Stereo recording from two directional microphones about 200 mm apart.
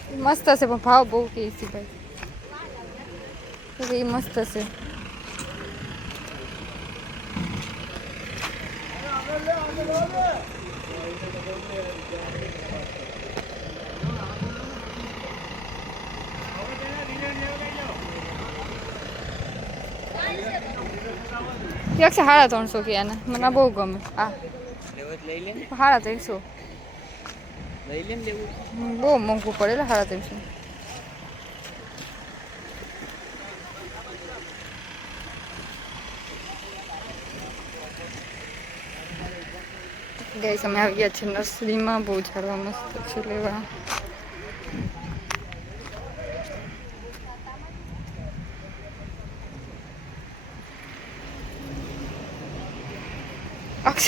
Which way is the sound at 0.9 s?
5° left (ahead or behind).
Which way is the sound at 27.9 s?
20° left (ahead or behind).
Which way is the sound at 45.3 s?
Centre (ahead or behind).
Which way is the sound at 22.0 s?
5° left (ahead or behind).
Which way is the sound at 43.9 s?
5° right (ahead or behind).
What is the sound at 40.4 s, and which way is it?
Speech, 10° left (ahead or behind).